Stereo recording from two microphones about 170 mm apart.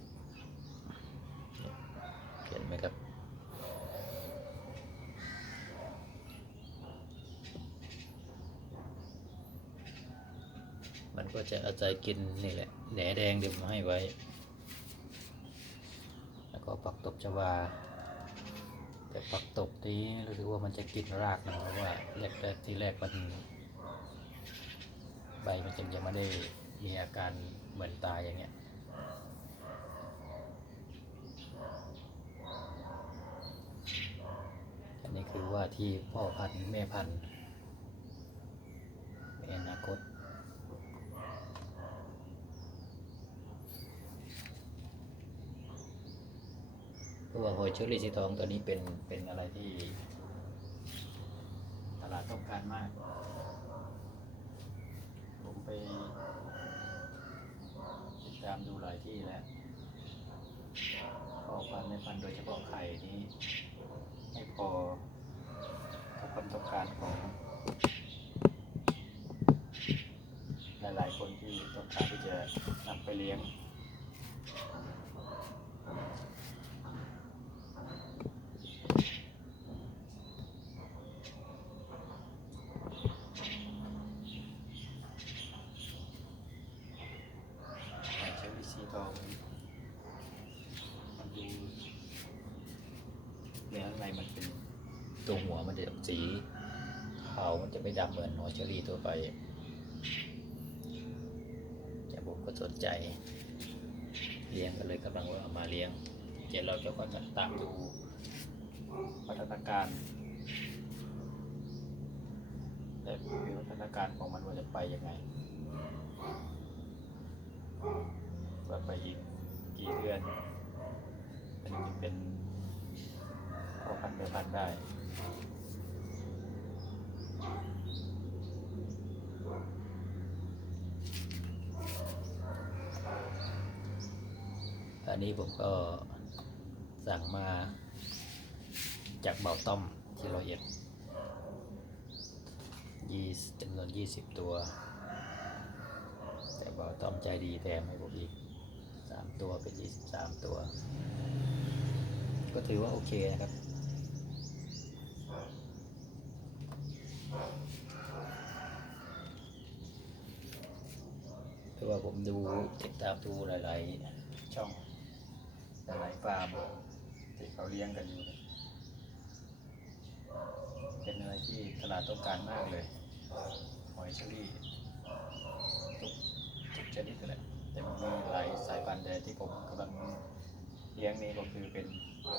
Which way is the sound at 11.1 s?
40° right (ahead or behind).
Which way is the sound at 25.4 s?
30° left (ahead or behind).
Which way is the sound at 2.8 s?
30° right (ahead or behind).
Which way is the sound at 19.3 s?
25° left (ahead or behind).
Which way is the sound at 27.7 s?
20° left (ahead or behind).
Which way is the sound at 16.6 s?
30° left (ahead or behind).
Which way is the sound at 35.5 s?
25° left (ahead or behind).